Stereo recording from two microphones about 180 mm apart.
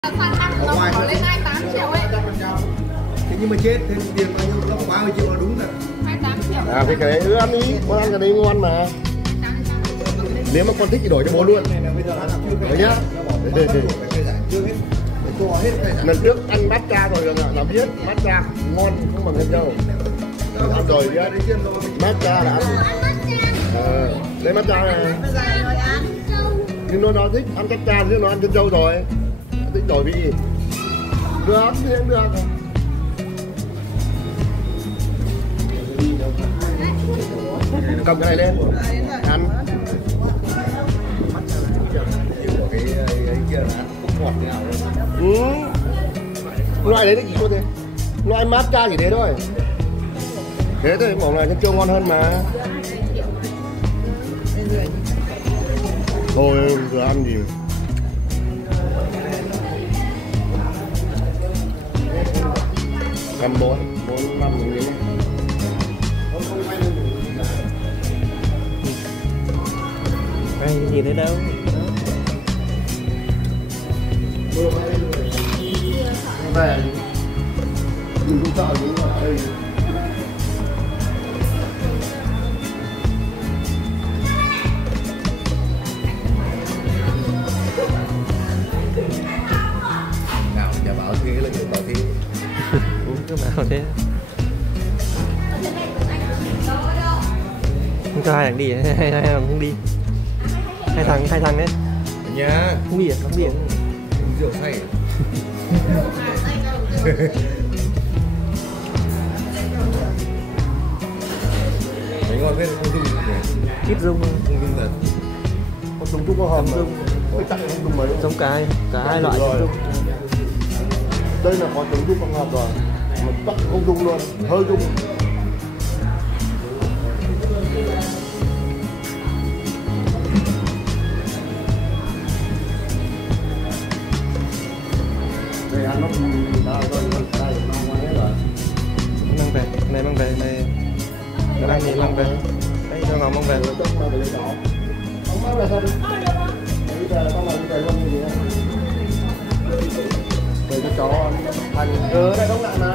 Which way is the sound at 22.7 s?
60° left (ahead or behind).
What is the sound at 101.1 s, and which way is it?
Speech, 20° right (ahead or behind).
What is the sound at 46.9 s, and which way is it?
Speech, 35° left (ahead or behind).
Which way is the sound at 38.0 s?
70° left (ahead or behind).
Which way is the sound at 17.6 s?
65° left (ahead or behind).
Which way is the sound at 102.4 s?
60° right (ahead or behind).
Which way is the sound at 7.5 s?
20° left (ahead or behind).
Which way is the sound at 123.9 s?
20° left (ahead or behind).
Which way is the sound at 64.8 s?
Centre (ahead or behind).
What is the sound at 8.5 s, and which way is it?
Speech, 35° left (ahead or behind).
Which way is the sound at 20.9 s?
55° left (ahead or behind).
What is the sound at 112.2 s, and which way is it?
Music, centre (ahead or behind).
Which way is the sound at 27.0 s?
65° left (ahead or behind).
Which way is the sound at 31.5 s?
65° left (ahead or behind).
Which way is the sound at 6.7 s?
10° left (ahead or behind).